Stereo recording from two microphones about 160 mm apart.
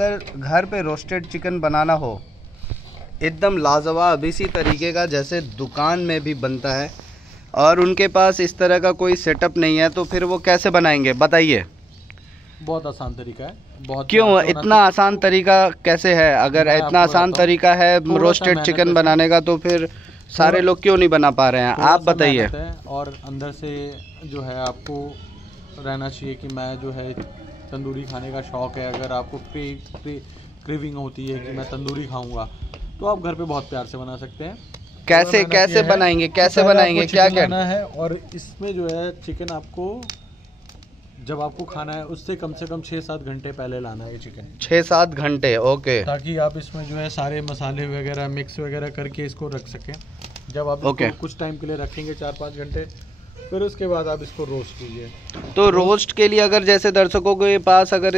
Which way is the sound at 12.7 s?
30° left (ahead or behind).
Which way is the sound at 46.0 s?
30° left (ahead or behind).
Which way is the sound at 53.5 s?
45° left (ahead or behind).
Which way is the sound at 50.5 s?
25° left (ahead or behind).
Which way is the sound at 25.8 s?
30° left (ahead or behind).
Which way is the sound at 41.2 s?
30° left (ahead or behind).